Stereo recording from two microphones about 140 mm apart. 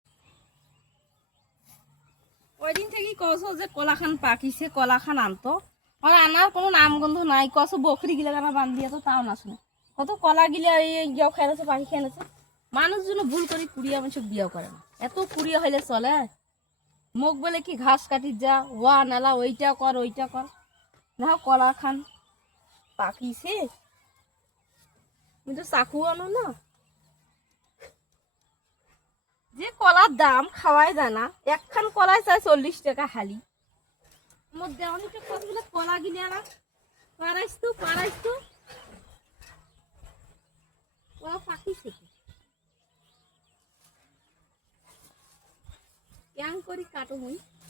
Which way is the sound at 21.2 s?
25° right (ahead or behind).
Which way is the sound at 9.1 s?
70° right (ahead or behind).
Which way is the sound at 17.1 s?
35° right (ahead or behind).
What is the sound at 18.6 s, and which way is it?
Speech, 35° right (ahead or behind).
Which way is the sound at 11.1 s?
45° right (ahead or behind).